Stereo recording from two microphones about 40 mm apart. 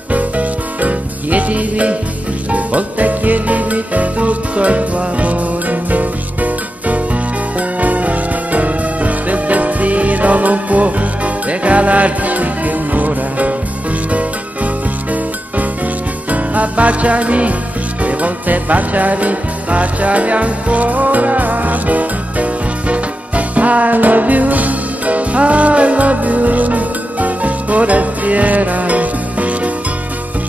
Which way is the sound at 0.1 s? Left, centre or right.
Right.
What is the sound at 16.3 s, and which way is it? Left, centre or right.
Music, right.